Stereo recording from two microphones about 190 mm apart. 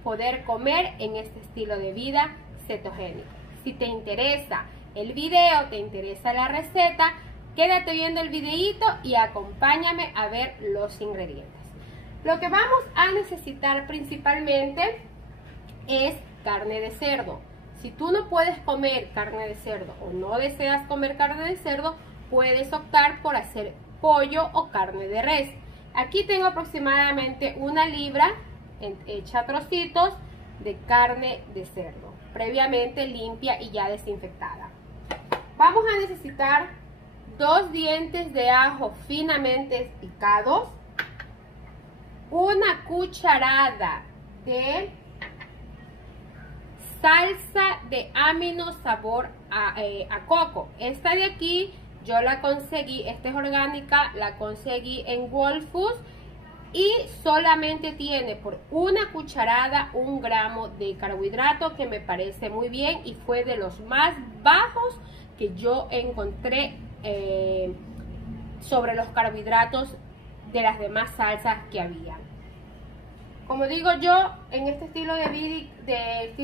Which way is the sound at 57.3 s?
25° right (ahead or behind).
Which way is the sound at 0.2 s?
25° right (ahead or behind).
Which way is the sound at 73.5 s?
20° right (ahead or behind).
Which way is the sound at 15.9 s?
30° right (ahead or behind).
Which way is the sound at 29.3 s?
20° right (ahead or behind).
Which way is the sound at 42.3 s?
15° right (ahead or behind).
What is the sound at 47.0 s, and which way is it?
A woman's voice, 30° right (ahead or behind).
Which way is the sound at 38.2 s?
25° right (ahead or behind).